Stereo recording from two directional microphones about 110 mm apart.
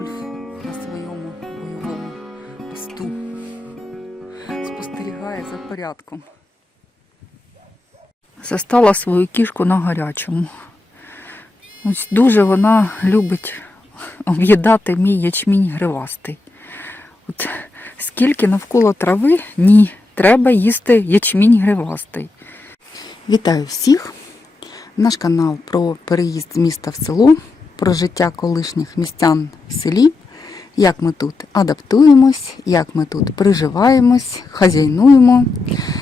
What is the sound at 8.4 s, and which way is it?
Speech, 10° left (ahead or behind).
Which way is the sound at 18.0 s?
15° left (ahead or behind).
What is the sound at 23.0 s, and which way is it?
Speech, 35° left (ahead or behind).